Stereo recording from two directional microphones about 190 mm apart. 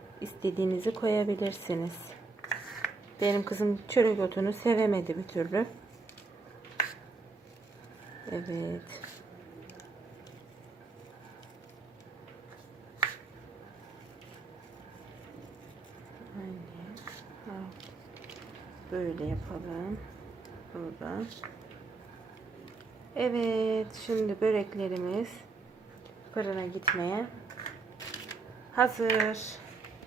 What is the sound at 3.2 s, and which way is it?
Speech, 20° left (ahead or behind).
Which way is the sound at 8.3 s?
15° left (ahead or behind).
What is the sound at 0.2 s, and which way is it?
Speech, 15° left (ahead or behind).